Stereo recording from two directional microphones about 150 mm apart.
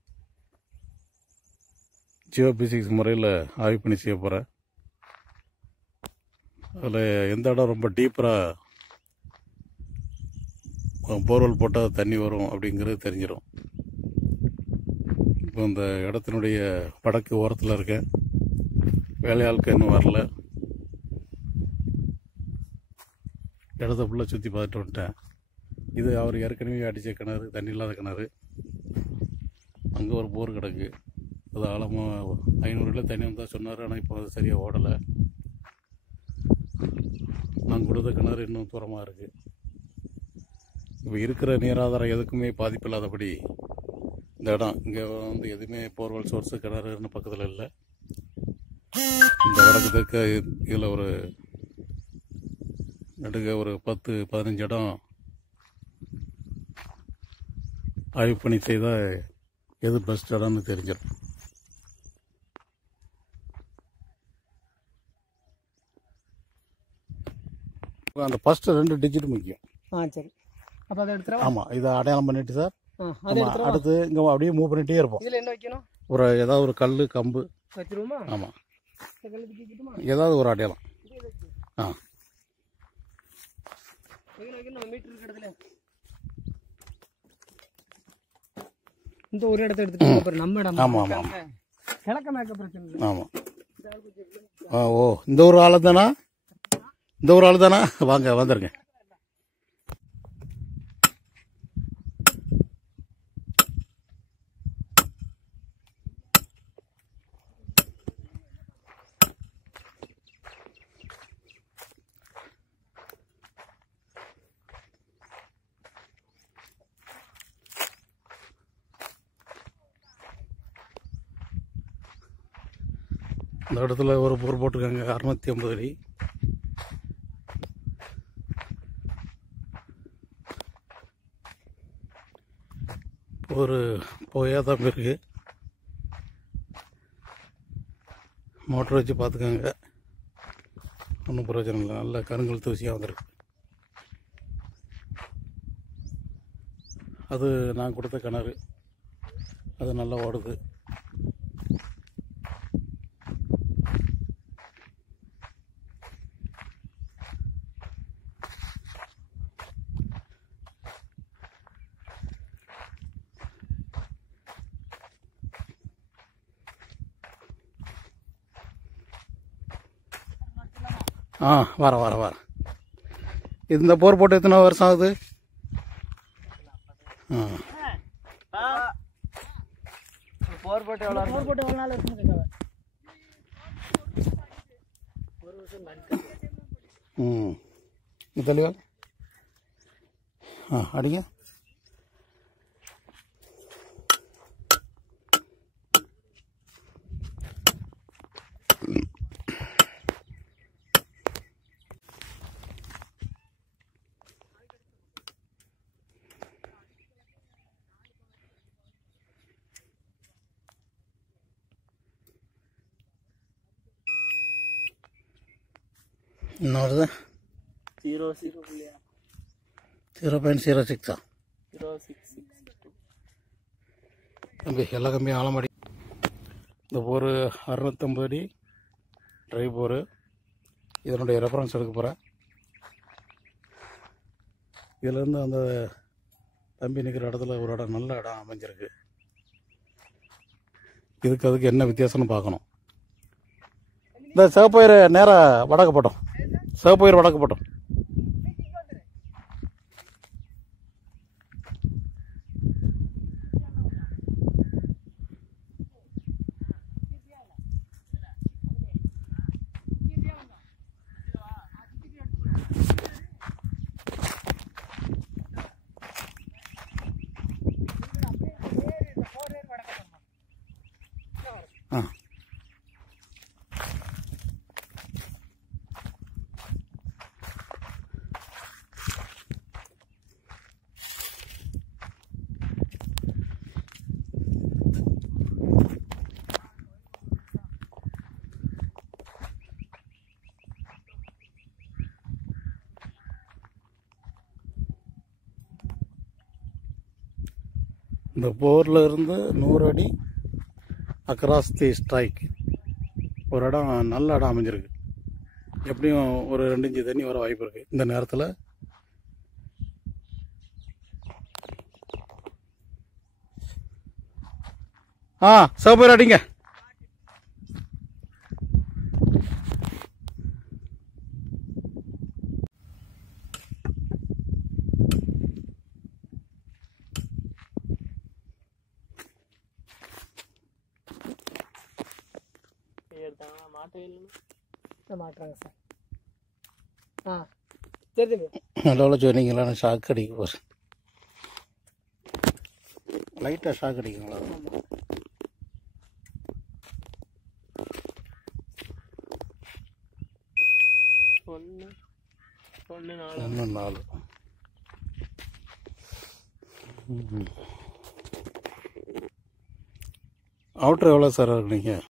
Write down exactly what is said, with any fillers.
Geophysics முறையில் ஆய்வு பண்ணி செய்ய போகிறேன். அதில் எந்த இடம் ரொம்ப டீப்பராக போர்வெல் போட்டால் தண்ணி வரும் அப்படிங்கிறது தெரிஞ்சிடும். இப்போ இந்த இடத்தினுடைய வடக்கு ஓரத்தில் இருக்கேன். வேலையாளுக்கு இன்னும் வரல. இடத்த ஃபுல்லாக சுற்றி பார்த்துட்டு வந்துட்டேன். இது அவர் ஏற்கனவே அடித்த கிணறு, தண்ணி இல்லாத கிணறு. அங்கே ஒரு போர் கிடக்கு. அது ஆழமாக ஐநூறுல தண்ணி வந்தால் சொன்னார். ஆனால் இப்போ அது சரியாக ஓடலை. நான் கொடுத்த கிணறு இன்னும் தூரமாக இருக்குது. இப்போ இருக்கிற நீராதாரம் எதுக்குமே பாதிப்பு இல்லாதபடி இந்த இடம் இங்கே வந்து எதுவுமே போர்வெல் சோர்ஸு கிணறுன்னு பக்கத்தில் இல்லை. இந்த வடக்கு தெற்க இதில் ஒரு நடுக ஒரு பத்து பதினஞ்சு இடம் ஆய்வு பண்ணி செய்தால் எது பெஸ்ட் இடம்னு தெரிஞ்சிடும். அந்த ஃபஸ்ட்டு ரெண்டு டிஜிட் முக்கியம். ஆ சரி. அப்போ அதை எடுத்துகிறோம். ஆமாம், இதை அடையாளம் பண்ணிவிட்டு சார் அடுத்து இங்கே அப்படியே மூவ் பண்ணிகிட்டே இருப்போம். இதில் என்ன வைக்கணும்? ஒரு ஏதாவது ஒரு கல் கம்பு வச்சிருவோமா? ஆமாம், ஏதாவது ஒரு அடையாளம். ஆ இந்த ஒரு இடத்த எடுத்துட்டு நம்ம இடம். ஆமாம் ஆமாம் கிழக்க மேக்க பிரச்சனை. ஆமாம். ஆ ஓ இந்த ஒரு ஆள் தானா? இந்த ஒரு ஆள் தானா? வாங்க வந்துருங்க. இந்த இடத்துல ஒரு போர் போட்டிருக்காங்க அறுநூத்தி ஐம்பது அடி. ஒரு போயாதான் இருக்கு. மோட்டர் வச்சு பார்த்துக்காங்க, ஒன்றும் பிரயோஜனம் இல்லை. நல்ல கருங்கல் தூசியாக வந்துருக்கு. அது நான் கொடுத்த கிணறு, அது நல்லா ஓடுது. ஆ வர வர வர இந்த போர் போட்டு எத்தனை வருஷம் ஆகுது? போர் போட்டு எவ்வளோ போர் போட்டு எவ்வளோ நாள் இருக்குன்னு கேட்காத. ஒரு வருஷம். ம் தெளிவா. ஆ அடிங்க. ನೋಡಿದೆ zero zero point zero six zero six கம்பி எல்லா கம்பியும் ஆழம் அடி. இந்த போர் அறுநூத்தம்பது அடி ட்ரை போரு. இதனுடைய ரெஃபரன்ஸ் எடுக்க போகிறேன். இதிலேருந்து அந்த தம்பி நிற்கிற இடத்துல ஒரு இடம் நல்ல இடம் அமைஞ்சிருக்கு. இதுக்கு அதுக்கு என்ன வித்தியாசம்னு பார்க்கணும். இந்த சிவப்பயிறு நேராக வடக்கு போட்டோம். சிவப்பயிறு வடக்கு போட்டோம். ஆ இந்த போரில் இருந்து நூறு அடி அக்ராஸ் தி ஸ்ட்ரைக் ஒரு இடம் நல்ல இடம் அமைஞ்சிருக்கு. எப்படியும் ஒரு ரெண்டு இன்ச்சு தண்ணி வர வாய்ப்பு இருக்குது இந்த நேரத்தில். ஆ சிவப்பயிறு அடிங்க. மாட்டுறாங்க சார். ஆ சரி நல்ல சொன்னீங்களா? ஷாக் அடிக்க போகிற லைட்டாக ஷாக் அடிக்குங்களா? ஒன்று ஒன்று நாலு ஒன்று நாலு அவுட்ரு எவ்வளோ சார் இருக்கு நீங்கள்?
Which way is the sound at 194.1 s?
30° right (ahead or behind).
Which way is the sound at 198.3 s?
10° left (ahead or behind).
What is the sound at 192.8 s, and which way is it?
Walk, 10° right (ahead or behind).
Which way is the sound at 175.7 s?
20° left (ahead or behind).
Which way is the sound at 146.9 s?
Centre (ahead or behind).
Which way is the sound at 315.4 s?
10° right (ahead or behind).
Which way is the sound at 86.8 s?
25° left (ahead or behind).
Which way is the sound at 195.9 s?
30° right (ahead or behind).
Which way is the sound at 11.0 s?
Centre (ahead or behind).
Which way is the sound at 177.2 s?
Centre (ahead or behind).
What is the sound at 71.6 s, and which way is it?
Speech, 30° right (ahead or behind).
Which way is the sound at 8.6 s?
30° left (ahead or behind).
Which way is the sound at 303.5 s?
10° right (ahead or behind).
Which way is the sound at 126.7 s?
30° left (ahead or behind).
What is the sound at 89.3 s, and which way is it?
Speech, 55° left (ahead or behind).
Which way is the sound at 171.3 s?
15° right (ahead or behind).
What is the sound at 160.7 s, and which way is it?
Walk, 25° left (ahead or behind).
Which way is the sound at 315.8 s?
Centre (ahead or behind).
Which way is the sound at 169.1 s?
20° left (ahead or behind).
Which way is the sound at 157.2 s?
20° left (ahead or behind).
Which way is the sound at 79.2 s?
45° right (ahead or behind).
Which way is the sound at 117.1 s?
15° left (ahead or behind).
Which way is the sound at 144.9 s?
5° left (ahead or behind).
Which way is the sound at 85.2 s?
90° left.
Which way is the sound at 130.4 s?
15° left (ahead or behind).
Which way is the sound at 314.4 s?
30° left (ahead or behind).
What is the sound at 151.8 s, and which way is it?
Walk, 20° left (ahead or behind).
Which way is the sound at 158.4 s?
25° left (ahead or behind).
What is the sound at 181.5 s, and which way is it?
Speech, 55° right (ahead or behind).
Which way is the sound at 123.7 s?
5° right (ahead or behind).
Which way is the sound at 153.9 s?
15° left (ahead or behind).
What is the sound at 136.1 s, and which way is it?
Walk, 20° left (ahead or behind).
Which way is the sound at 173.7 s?
10° right (ahead or behind).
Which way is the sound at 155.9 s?
15° left (ahead or behind).